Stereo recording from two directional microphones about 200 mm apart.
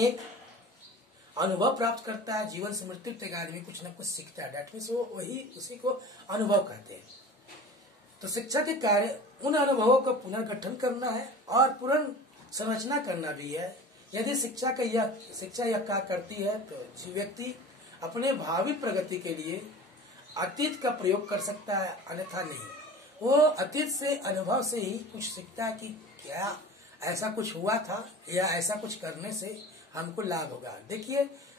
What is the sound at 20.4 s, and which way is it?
Speech, 20° right (ahead or behind).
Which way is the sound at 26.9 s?
15° right (ahead or behind).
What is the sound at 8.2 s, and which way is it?
Speech, 20° right (ahead or behind).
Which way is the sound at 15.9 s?
20° right (ahead or behind).